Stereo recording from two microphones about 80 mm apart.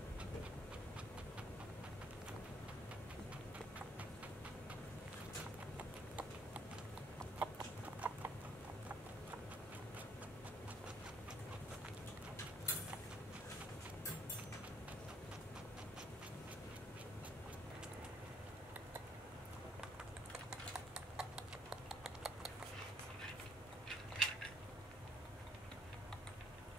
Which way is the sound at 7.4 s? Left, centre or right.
Centre.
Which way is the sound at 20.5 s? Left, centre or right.
Centre.